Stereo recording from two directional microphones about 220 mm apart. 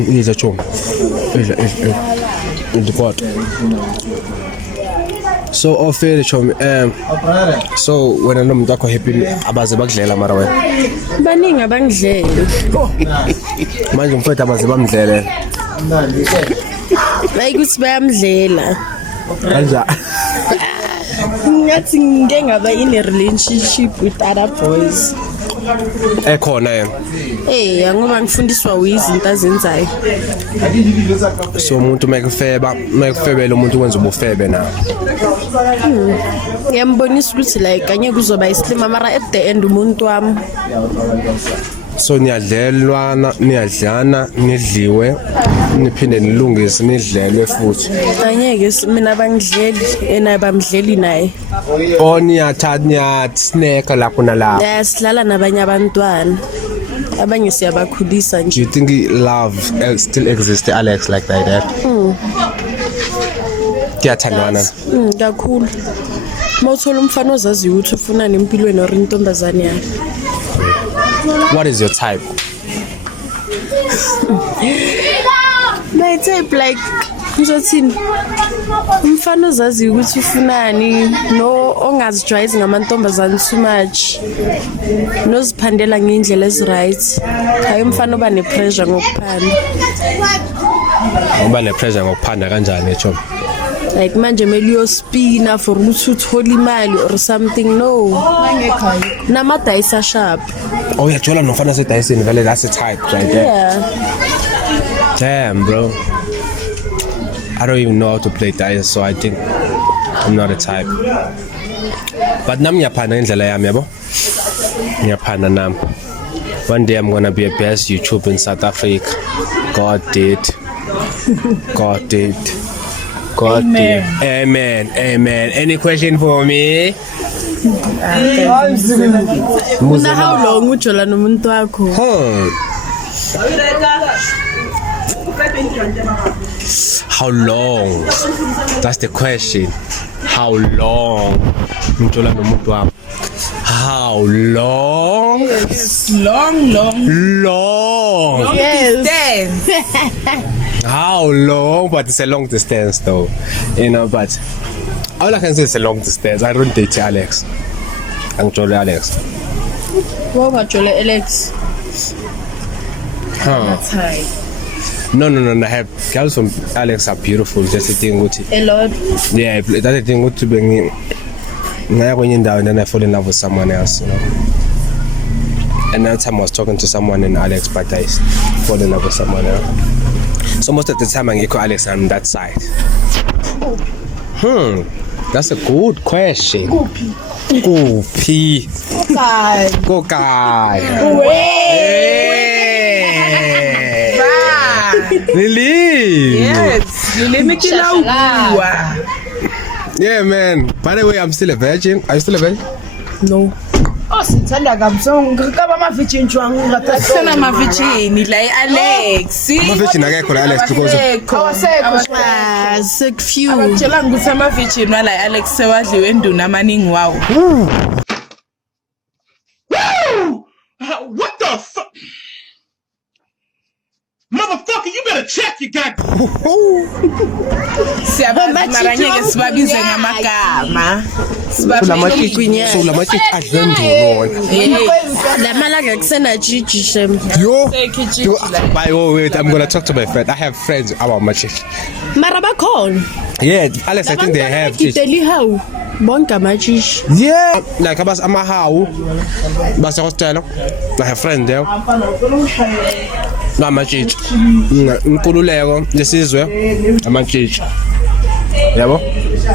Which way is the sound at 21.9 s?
35° left (ahead or behind).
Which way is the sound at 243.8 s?
40° left (ahead or behind).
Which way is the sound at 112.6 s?
35° left (ahead or behind).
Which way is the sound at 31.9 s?
45° left (ahead or behind).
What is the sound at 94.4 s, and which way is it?
Speech, 50° left (ahead or behind).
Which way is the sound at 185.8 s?
30° left (ahead or behind).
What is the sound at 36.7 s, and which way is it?
Speech, 50° left (ahead or behind).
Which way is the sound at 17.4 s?
40° left (ahead or behind).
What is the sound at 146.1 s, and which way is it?
Speech, 35° right (ahead or behind).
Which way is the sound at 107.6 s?
50° left (ahead or behind).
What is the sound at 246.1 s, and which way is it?
Speech, 50° left (ahead or behind).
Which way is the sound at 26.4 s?
50° left (ahead or behind).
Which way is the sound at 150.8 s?
50° left (ahead or behind).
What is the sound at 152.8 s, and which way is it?
Speech, 40° left (ahead or behind).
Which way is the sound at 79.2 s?
50° left (ahead or behind).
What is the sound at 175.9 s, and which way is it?
A man's voice, 50° left (ahead or behind).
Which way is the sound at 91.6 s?
50° left (ahead or behind).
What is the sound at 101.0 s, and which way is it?
Speech, 35° left (ahead or behind).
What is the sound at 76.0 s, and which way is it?
Speech, 50° left (ahead or behind).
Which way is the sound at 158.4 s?
40° left (ahead or behind).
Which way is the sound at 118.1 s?
50° left (ahead or behind).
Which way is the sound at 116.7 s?
45° left (ahead or behind).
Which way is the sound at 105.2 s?
50° left (ahead or behind).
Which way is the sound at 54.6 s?
50° left (ahead or behind).